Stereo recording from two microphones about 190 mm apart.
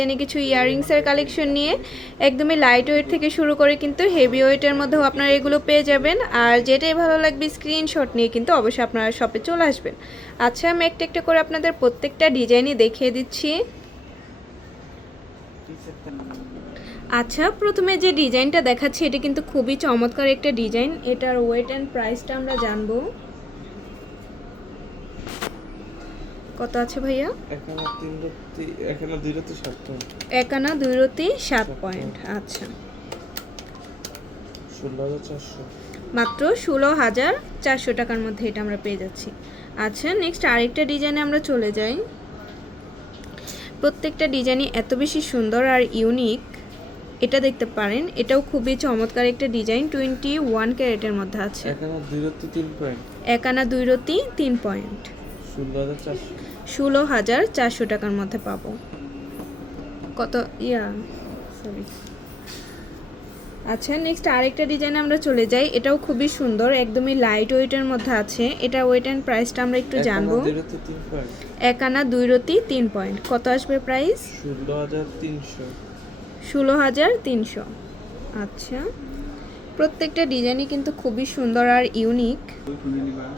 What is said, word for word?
এনে কিছু ইয়াররিংসের কালেকশন নিয়ে একদমই লাইট ওয়েট থেকে শুরু করে কিন্তু হেভি ওয়েটের মধ্যেও আপনারা এগুলো পেয়ে যাবেন। আর যেটাই ভালো লাগবে স্ক্রিনশট নিয়ে কিন্তু অবশ্যই আপনারা শপে চলে আসবেন। আচ্ছা, আমি একটা একটা করে আপনাদের প্রত্যেকটা ডিজাইনই দেখিয়ে দিচ্ছি। আচ্ছা, প্রথমে যে ডিজাইনটা দেখাচ্ছি এটা কিন্তু খুবই চমৎকার একটা ডিজাইন। এটার ওয়েট অ্যান্ড প্রাইসটা আমরা জানবো। কত আছে ভাইয়া? একানা তিন রতি একানা দুই রতি সাত পয়েন্ট। একানা দুই রতি সাত পয়েন্ট। আচ্ছা, ষোলো হাজার চারশো, মাত্র ষোলো হাজার চারশো টাকার মধ্যে এটা আমরা পেয়ে যাচ্ছি। আচ্ছা, নেক্সট আরেকটা ডিজাইনে আমরা চলে যাই। প্রত্যেকটা ডিজাইনই এত বেশি সুন্দর আর ইউনিক। এটা দেখতে পারেন, এটাও খুবই চমৎকার একটা ডিজাইন। টোয়েন্টি ওয়ান ক্যারেটের মধ্যে আছে। একানা দুই রতি তিন পয়েন্ট। একানা দুই রতি তিন পয়েন্ট, ষোলো হাজার চারশো টাকার মধ্যে পাবো। কত ইয়া সরি। আচ্ছা, নেক্সট আরেকটা ডিজাইনে আমরা চলে যাই। এটাও খুবই সুন্দর, একদমই লাইট ওয়েটের মধ্যে আছে। এটা ওয়েট অ্যান্ড প্রাইসটা আমরা একটু জানবো। একানা দুই রতি তিন পয়েন্ট। কত আসবে প্রাইস? ষোলো হাজার তিনশো। ষোলো হাজার তিনশো। আচ্ছা, প্রত্যেকটা ডিজাইনই কিন্তু খুবই সুন্দর আর ইউনিক।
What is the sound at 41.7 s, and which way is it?
Speech, 10° right (ahead or behind).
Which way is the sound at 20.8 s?
15° left (ahead or behind).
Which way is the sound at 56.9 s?
5° left (ahead or behind).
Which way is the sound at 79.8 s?
Centre (ahead or behind).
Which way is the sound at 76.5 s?
5° left (ahead or behind).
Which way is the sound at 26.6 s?
5° left (ahead or behind).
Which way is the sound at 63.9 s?
15° left (ahead or behind).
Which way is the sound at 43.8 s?
Centre (ahead or behind).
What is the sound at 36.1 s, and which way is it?
Speech, centre (ahead or behind).